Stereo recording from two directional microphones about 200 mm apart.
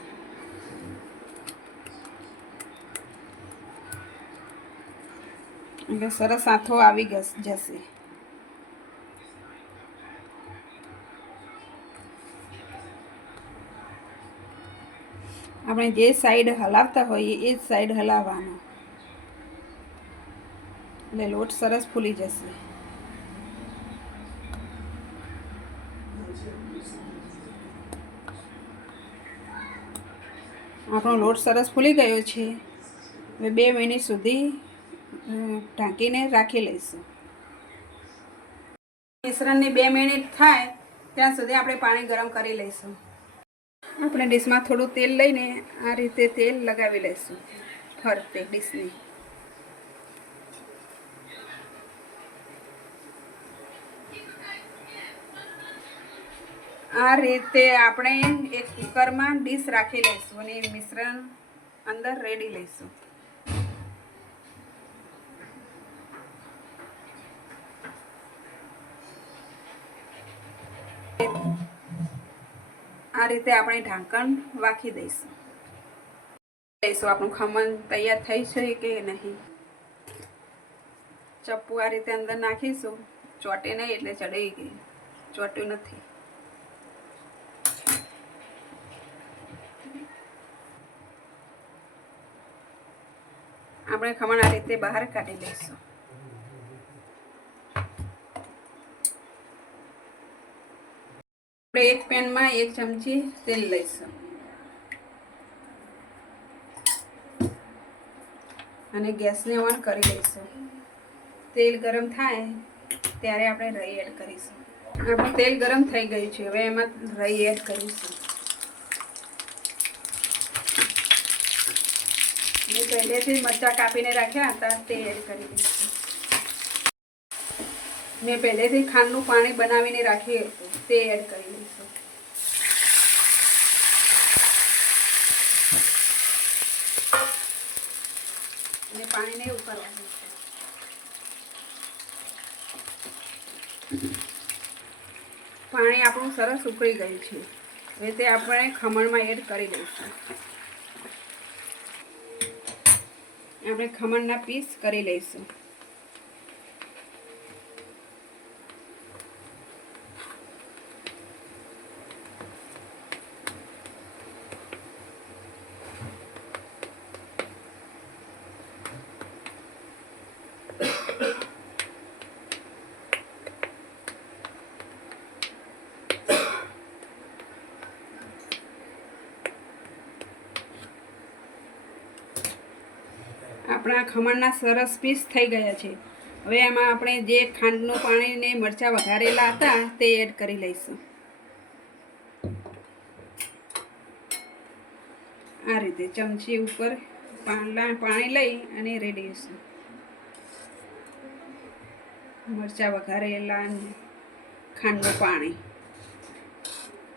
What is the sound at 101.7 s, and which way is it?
Speech, 20° left (ahead or behind).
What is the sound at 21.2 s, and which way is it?
A woman's voice, 30° left (ahead or behind).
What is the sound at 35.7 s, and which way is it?
Speech, 30° left (ahead or behind).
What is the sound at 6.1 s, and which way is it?
A woman's voice, 30° left (ahead or behind).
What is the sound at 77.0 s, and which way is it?
A woman's voice, 10° right (ahead or behind).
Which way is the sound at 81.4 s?
10° right (ahead or behind).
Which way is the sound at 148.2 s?
15° right (ahead or behind).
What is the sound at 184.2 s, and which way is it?
Speech, 50° left (ahead or behind).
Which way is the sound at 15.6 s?
40° left (ahead or behind).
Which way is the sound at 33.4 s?
30° left (ahead or behind).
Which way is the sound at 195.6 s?
50° left (ahead or behind).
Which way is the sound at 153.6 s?
40° left (ahead or behind).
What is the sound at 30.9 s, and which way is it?
Speech, 35° left (ahead or behind).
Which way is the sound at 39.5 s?
20° right (ahead or behind).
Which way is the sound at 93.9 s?
5° right (ahead or behind).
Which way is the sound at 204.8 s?
45° left (ahead or behind).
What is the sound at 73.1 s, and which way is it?
A woman's voice, 10° right (ahead or behind).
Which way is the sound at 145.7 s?
15° right (ahead or behind).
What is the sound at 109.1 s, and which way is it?
Speech, 20° left (ahead or behind).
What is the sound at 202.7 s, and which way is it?
Speech, 45° left (ahead or behind).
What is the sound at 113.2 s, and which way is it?
Speech, 5° left (ahead or behind).